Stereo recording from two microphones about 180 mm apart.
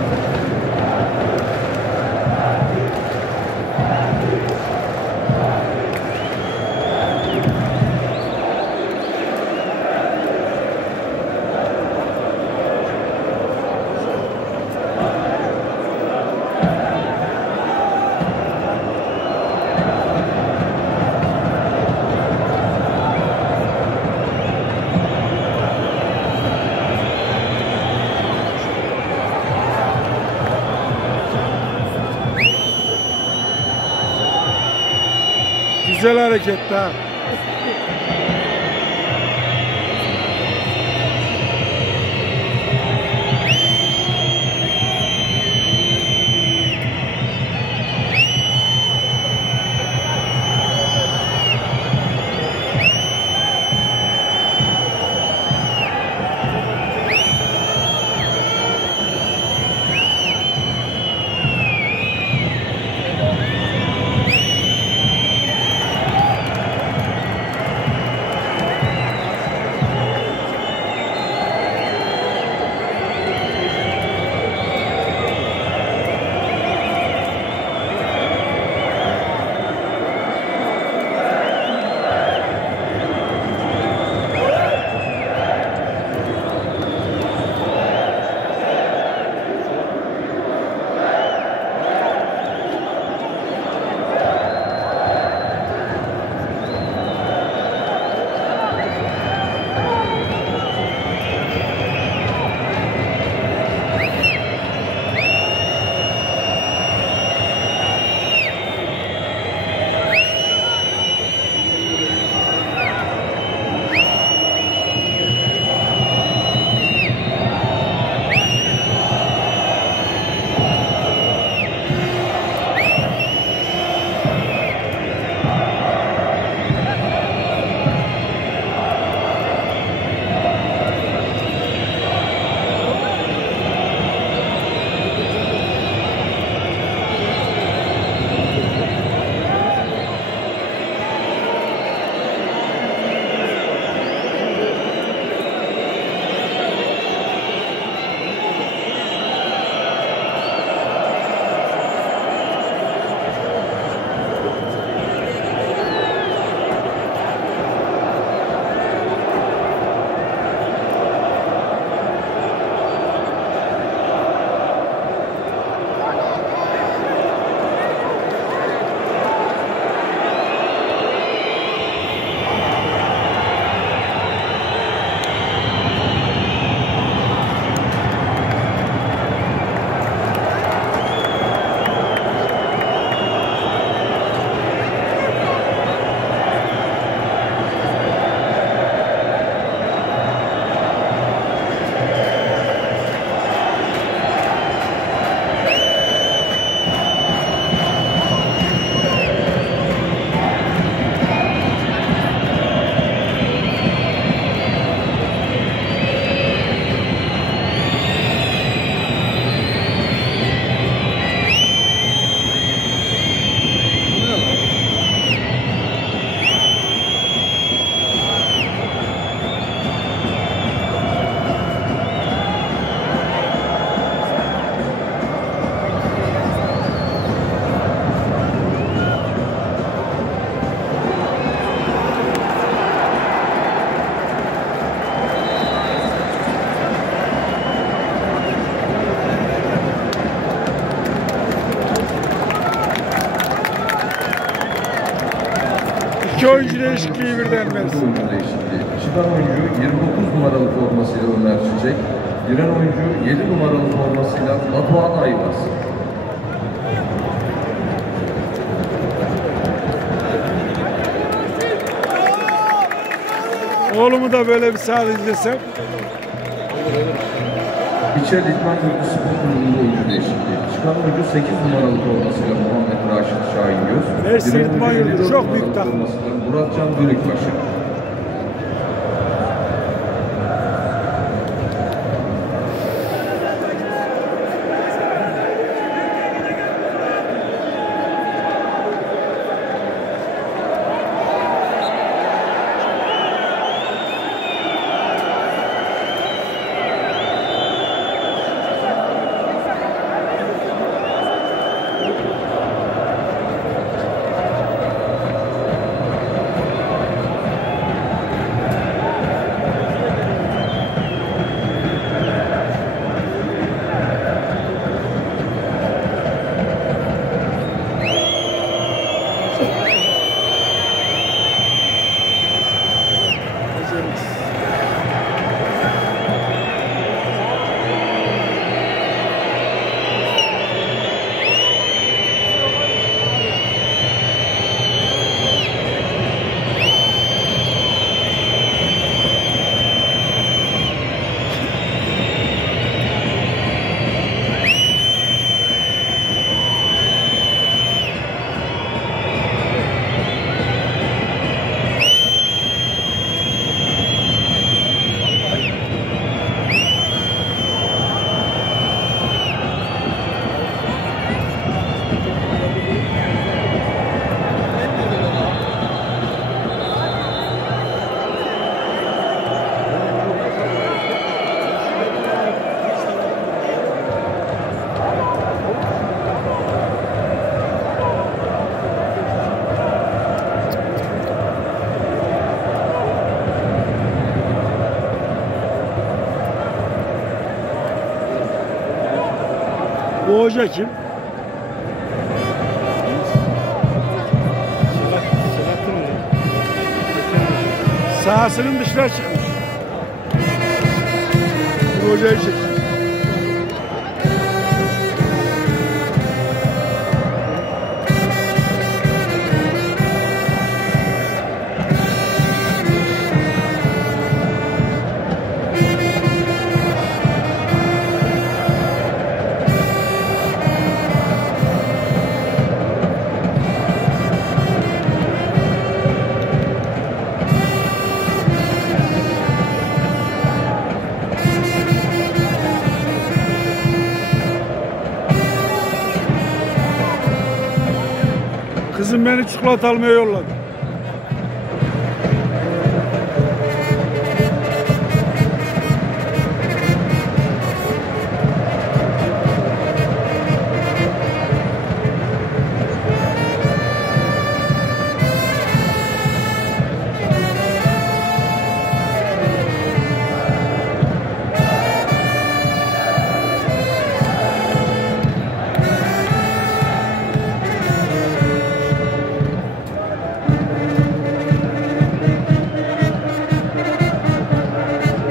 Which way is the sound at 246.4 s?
5° right (ahead or behind).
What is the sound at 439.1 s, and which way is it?
Speech, 10° left (ahead or behind).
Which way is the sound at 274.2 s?
15° left (ahead or behind).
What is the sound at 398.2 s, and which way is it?
Speech, 5° right (ahead or behind).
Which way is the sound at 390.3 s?
5° right (ahead or behind).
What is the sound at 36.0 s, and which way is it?
Speech, centre (ahead or behind).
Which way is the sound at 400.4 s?
55° right (ahead or behind).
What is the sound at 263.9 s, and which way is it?
A man's voice, 10° left (ahead or behind).